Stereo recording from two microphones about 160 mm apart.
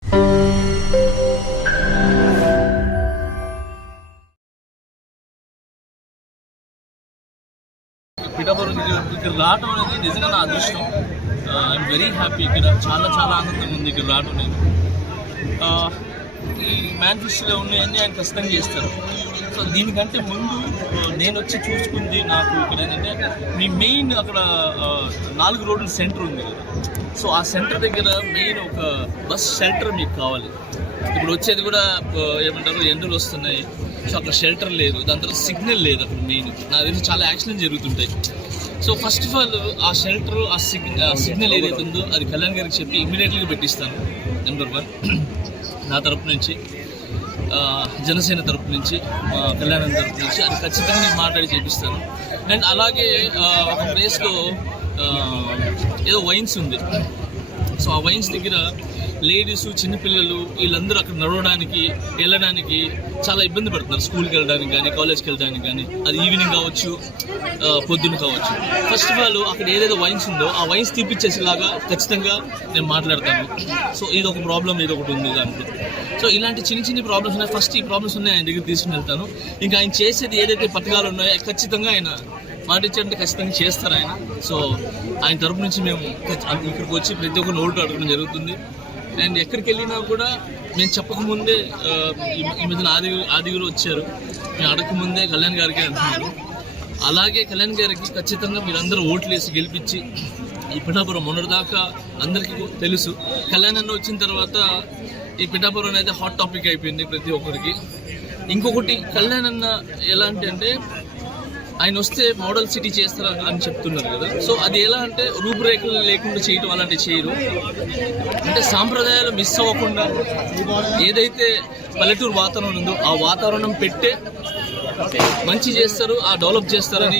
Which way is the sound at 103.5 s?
Centre (ahead or behind).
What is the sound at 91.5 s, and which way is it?
A man's voice, 10° right (ahead or behind).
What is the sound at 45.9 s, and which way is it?
A man's voice, 5° right (ahead or behind).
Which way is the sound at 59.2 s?
30° left (ahead or behind).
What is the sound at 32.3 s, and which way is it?
Speech, 30° left (ahead or behind).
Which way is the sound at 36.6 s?
Centre (ahead or behind).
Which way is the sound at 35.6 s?
25° left (ahead or behind).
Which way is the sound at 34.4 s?
Centre (ahead or behind).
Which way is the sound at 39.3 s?
Centre (ahead or behind).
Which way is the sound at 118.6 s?
5° right (ahead or behind).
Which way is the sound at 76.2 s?
Centre (ahead or behind).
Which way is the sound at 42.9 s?
5° right (ahead or behind).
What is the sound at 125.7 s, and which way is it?
A man's voice, 5° right (ahead or behind).